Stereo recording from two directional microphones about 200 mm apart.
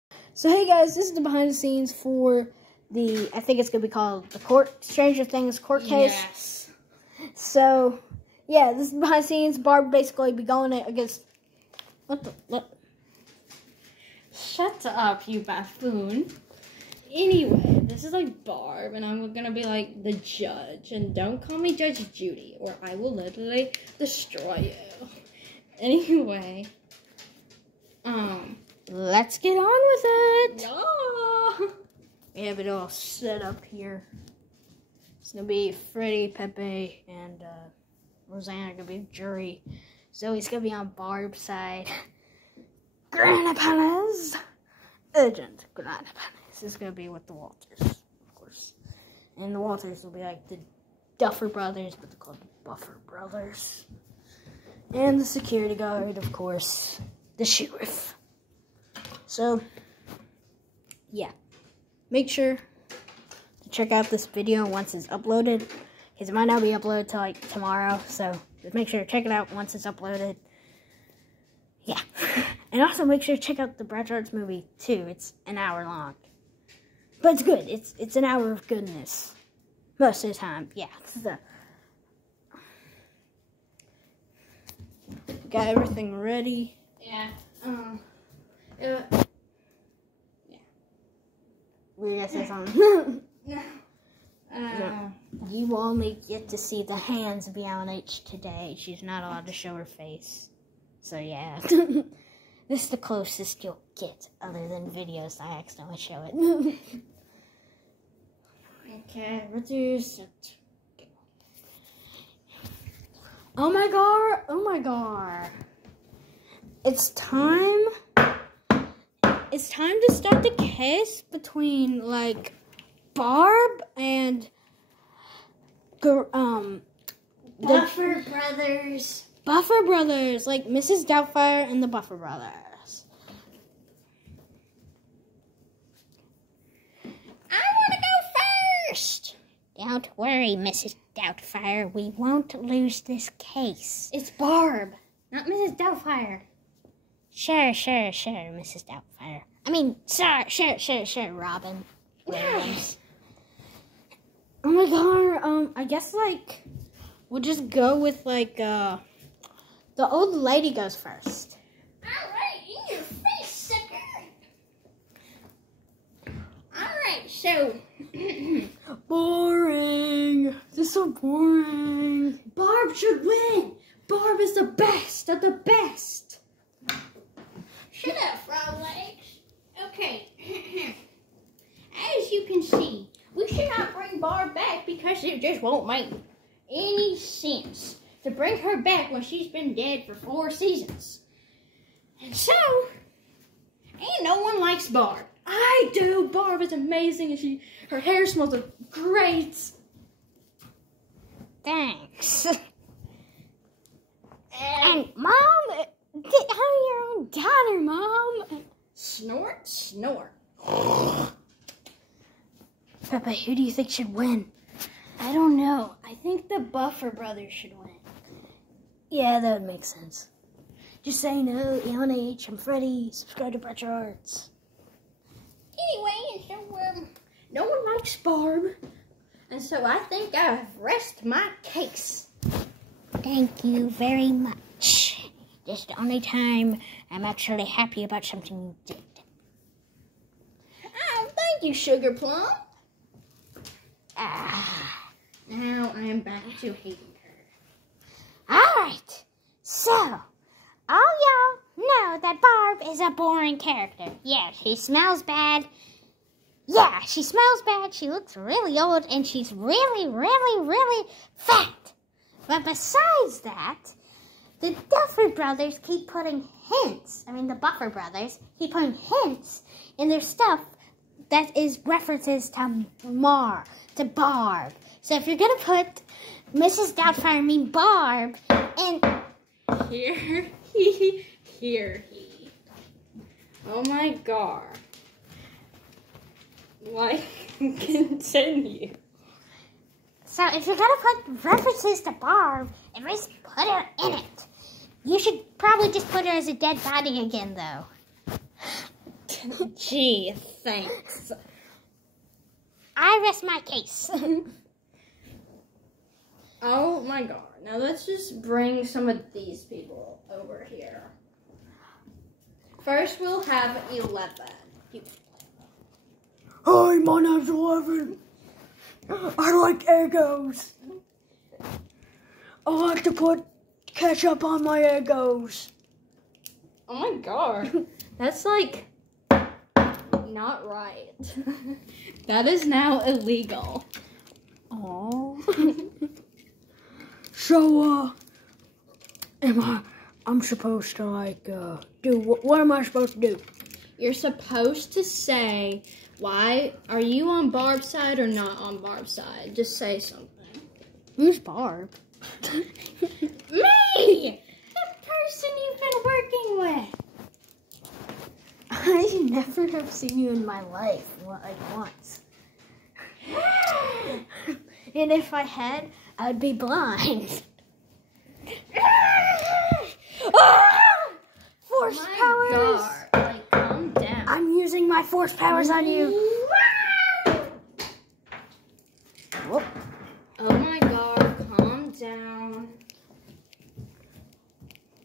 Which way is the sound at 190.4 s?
25° right (ahead or behind).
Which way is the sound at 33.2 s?
10° right (ahead or behind).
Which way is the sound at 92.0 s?
15° right (ahead or behind).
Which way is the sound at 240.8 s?
30° right (ahead or behind).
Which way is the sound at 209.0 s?
55° right (ahead or behind).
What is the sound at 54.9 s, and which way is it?
Speech, 10° right (ahead or behind).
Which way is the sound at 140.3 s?
35° right (ahead or behind).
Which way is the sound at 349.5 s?
20° right (ahead or behind).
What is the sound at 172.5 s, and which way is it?
A child's voice, 65° right (ahead or behind).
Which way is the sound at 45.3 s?
10° right (ahead or behind).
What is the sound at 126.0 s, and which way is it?
Speech, 25° right (ahead or behind).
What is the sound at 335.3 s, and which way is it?
Speech, 5° right (ahead or behind).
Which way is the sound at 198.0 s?
55° right (ahead or behind).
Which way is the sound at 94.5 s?
50° right (ahead or behind).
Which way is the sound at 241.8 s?
60° right (ahead or behind).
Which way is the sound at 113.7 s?
10° left (ahead or behind).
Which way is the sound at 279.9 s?
65° right (ahead or behind).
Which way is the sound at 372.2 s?
15° right (ahead or behind).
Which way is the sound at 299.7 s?
30° right (ahead or behind).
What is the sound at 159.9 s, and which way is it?
Child singing, 20° right (ahead or behind).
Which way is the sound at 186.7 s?
15° right (ahead or behind).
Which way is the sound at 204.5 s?
15° right (ahead or behind).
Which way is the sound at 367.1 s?
30° right (ahead or behind).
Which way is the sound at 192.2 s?
35° right (ahead or behind).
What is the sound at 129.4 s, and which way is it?
A woman's voice, 25° right (ahead or behind).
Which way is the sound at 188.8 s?
40° right (ahead or behind).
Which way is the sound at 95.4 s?
15° right (ahead or behind).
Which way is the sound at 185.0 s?
60° right (ahead or behind).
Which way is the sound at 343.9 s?
25° right (ahead or behind).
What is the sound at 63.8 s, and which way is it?
Speech, 15° right (ahead or behind).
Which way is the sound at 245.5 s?
55° right (ahead or behind).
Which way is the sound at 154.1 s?
25° right (ahead or behind).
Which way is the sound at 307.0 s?
60° right (ahead or behind).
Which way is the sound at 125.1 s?
25° right (ahead or behind).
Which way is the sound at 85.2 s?
Centre (ahead or behind).